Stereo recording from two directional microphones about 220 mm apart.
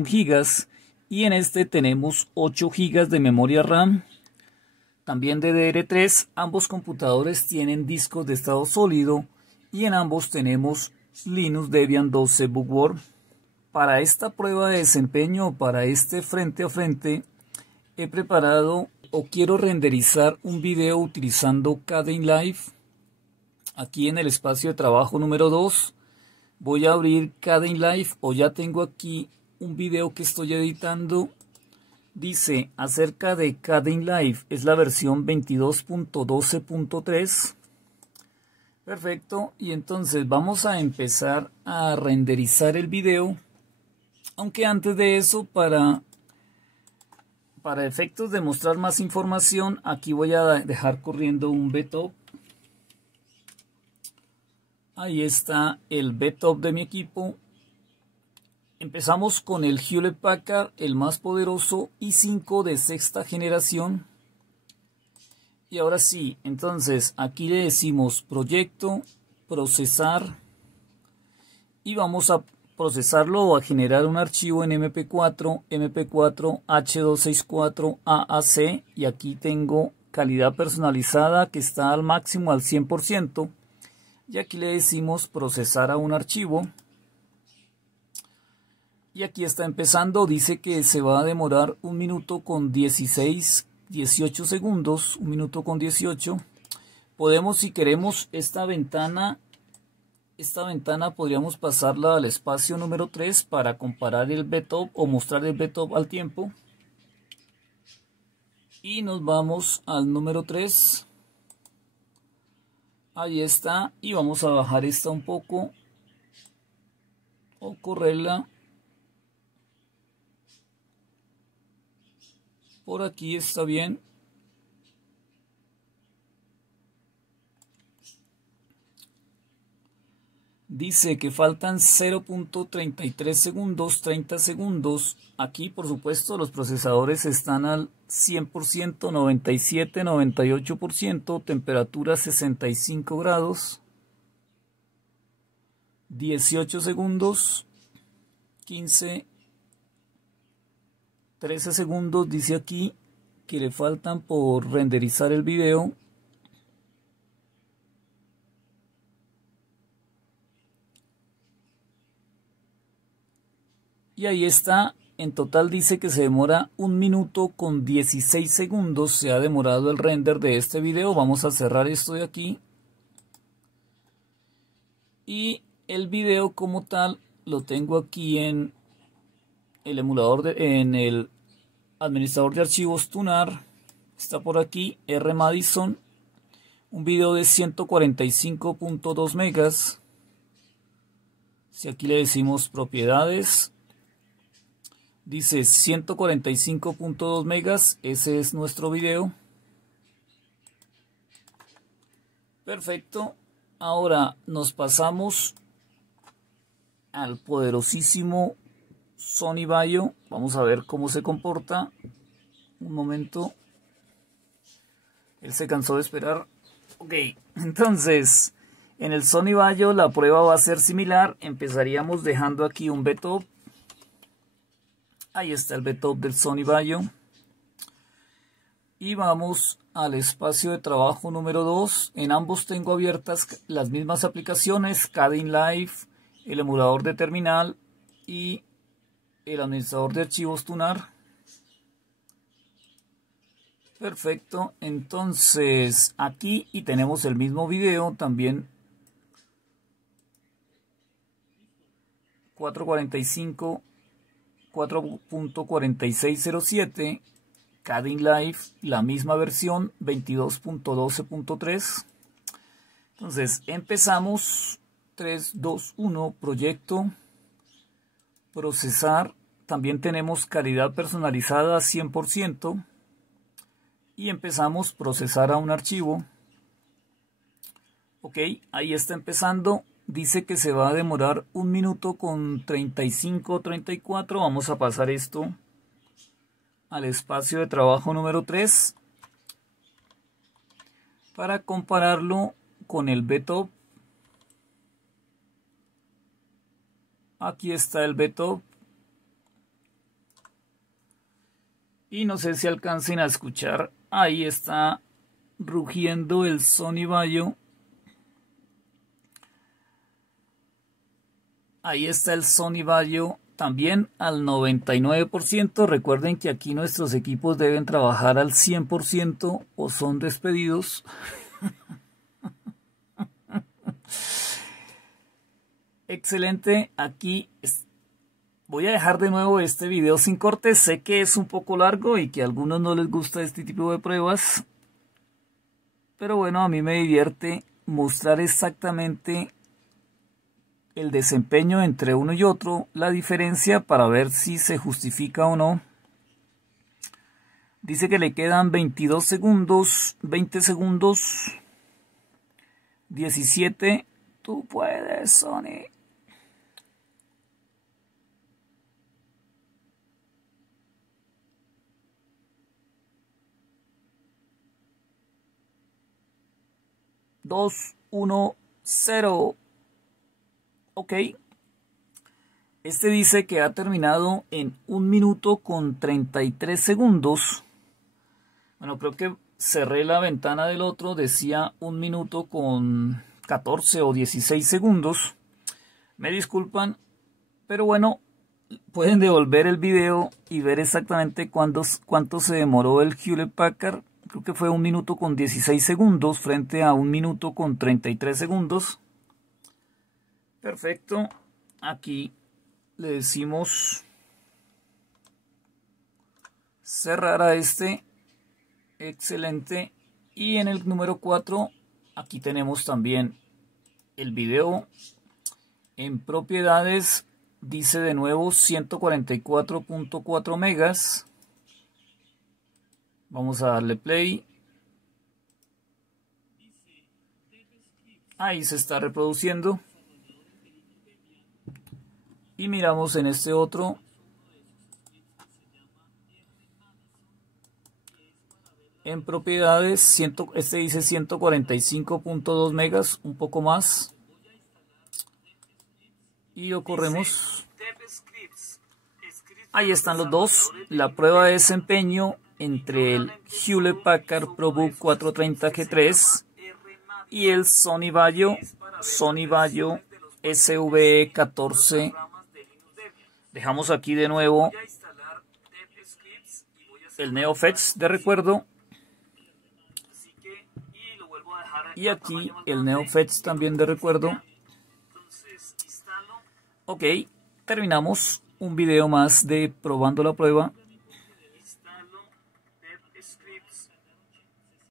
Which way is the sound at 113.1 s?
25° right (ahead or behind).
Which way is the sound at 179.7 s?
20° right (ahead or behind).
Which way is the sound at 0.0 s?
30° left (ahead or behind).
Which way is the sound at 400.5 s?
15° right (ahead or behind).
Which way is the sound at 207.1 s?
15° right (ahead or behind).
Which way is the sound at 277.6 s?
15° right (ahead or behind).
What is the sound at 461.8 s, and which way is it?
Speech, 20° right (ahead or behind).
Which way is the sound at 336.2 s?
5° right (ahead or behind).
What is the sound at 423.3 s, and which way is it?
Speech, 15° right (ahead or behind).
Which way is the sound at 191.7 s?
25° right (ahead or behind).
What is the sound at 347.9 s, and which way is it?
Speech, 10° right (ahead or behind).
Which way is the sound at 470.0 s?
10° right (ahead or behind).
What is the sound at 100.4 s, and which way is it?
Speech, 25° right (ahead or behind).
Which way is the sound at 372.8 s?
10° right (ahead or behind).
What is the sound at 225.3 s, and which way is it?
Speech, 15° right (ahead or behind).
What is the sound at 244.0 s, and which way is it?
Speech, 15° right (ahead or behind).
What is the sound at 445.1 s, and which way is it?
Typing, 20° right (ahead or behind).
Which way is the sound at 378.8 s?
15° right (ahead or behind).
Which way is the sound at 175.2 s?
25° right (ahead or behind).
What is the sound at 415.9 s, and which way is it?
Speech, 20° right (ahead or behind).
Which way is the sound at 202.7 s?
20° right (ahead or behind).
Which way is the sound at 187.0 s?
25° right (ahead or behind).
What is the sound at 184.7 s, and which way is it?
Speech, 25° right (ahead or behind).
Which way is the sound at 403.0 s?
15° right (ahead or behind).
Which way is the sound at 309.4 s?
10° right (ahead or behind).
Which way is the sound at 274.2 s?
15° right (ahead or behind).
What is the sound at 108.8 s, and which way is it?
Speech, 25° right (ahead or behind).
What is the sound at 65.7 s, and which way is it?
Speech, 20° right (ahead or behind).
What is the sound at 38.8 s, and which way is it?
Speech, 15° right (ahead or behind).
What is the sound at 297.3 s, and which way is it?
Speech, 10° right (ahead or behind).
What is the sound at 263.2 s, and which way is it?
Speech, 10° right (ahead or behind).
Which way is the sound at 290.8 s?
10° right (ahead or behind).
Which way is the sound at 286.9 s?
10° right (ahead or behind).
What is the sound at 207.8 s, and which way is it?
Speech, 15° right (ahead or behind).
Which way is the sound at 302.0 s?
Centre (ahead or behind).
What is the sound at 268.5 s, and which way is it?
Speech, 15° right (ahead or behind).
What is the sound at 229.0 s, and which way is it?
Speech, 15° right (ahead or behind).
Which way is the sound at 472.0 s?
10° right (ahead or behind).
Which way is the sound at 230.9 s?
20° right (ahead or behind).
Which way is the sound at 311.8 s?
15° right (ahead or behind).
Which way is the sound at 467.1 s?
10° right (ahead or behind).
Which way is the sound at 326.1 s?
15° right (ahead or behind).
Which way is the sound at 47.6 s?
15° right (ahead or behind).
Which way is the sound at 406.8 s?
10° right (ahead or behind).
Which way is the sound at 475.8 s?
15° right (ahead or behind).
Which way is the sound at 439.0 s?
20° right (ahead or behind).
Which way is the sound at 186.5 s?
25° right (ahead or behind).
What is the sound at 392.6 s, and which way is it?
Speech, 10° right (ahead or behind).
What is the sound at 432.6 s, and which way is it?
Speech, 10° right (ahead or behind).